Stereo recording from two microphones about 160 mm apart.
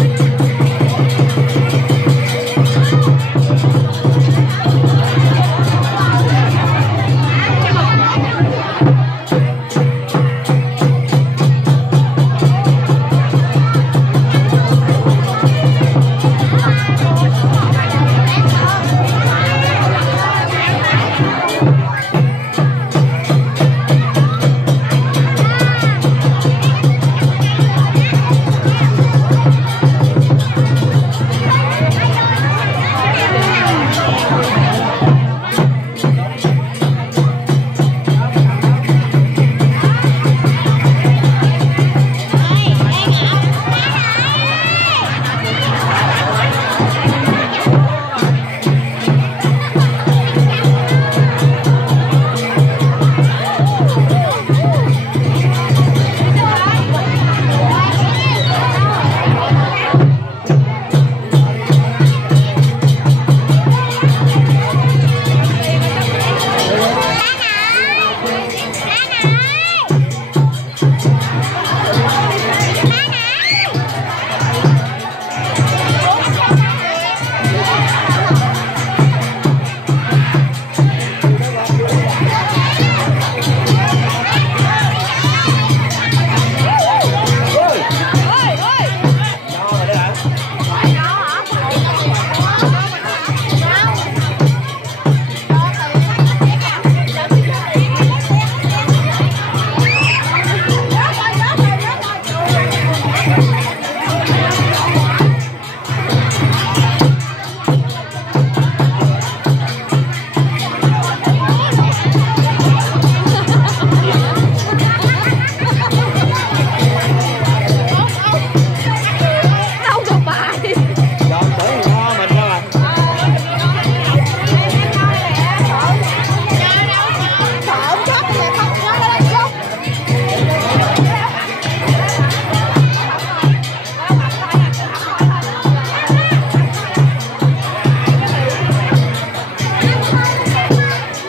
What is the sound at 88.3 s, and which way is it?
Music, 45° left (ahead or behind).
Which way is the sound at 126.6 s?
45° right (ahead or behind).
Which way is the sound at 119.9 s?
10° left (ahead or behind).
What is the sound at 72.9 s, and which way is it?
Music, 55° left (ahead or behind).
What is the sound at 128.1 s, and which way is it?
Music, 25° left (ahead or behind).